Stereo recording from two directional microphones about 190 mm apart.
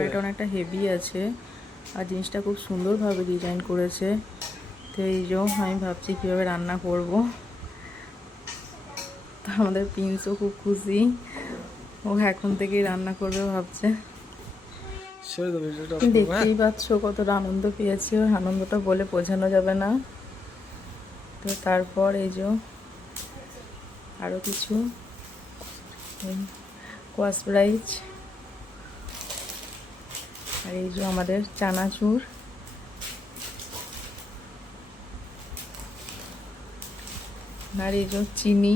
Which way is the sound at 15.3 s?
Centre (ahead or behind).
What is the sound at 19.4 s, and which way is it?
Speech, 10° left (ahead or behind).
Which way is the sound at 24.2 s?
10° left (ahead or behind).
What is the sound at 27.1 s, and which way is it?
Speech, 5° left (ahead or behind).